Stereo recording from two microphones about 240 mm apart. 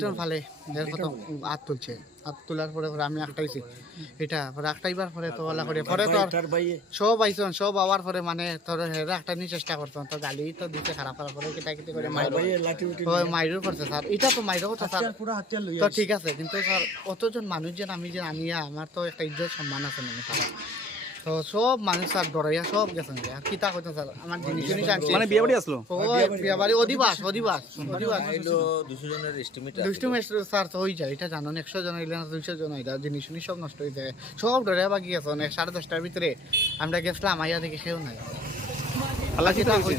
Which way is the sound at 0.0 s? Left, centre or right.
Centre.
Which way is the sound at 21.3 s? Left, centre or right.
Centre.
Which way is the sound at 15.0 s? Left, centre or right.
Right.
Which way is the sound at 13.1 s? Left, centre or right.
Centre.